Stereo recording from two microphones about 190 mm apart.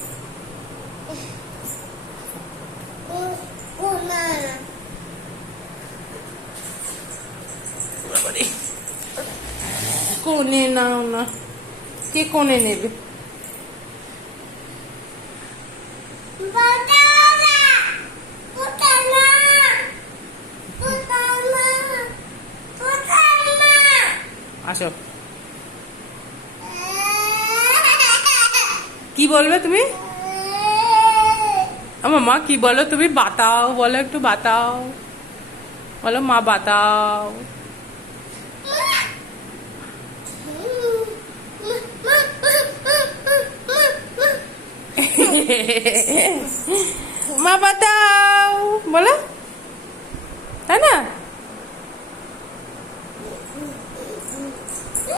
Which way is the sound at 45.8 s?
15° right (ahead or behind).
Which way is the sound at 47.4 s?
Centre (ahead or behind).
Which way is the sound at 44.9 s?
15° left (ahead or behind).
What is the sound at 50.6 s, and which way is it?
Speech, 5° right (ahead or behind).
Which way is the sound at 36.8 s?
10° left (ahead or behind).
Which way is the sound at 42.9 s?
15° right (ahead or behind).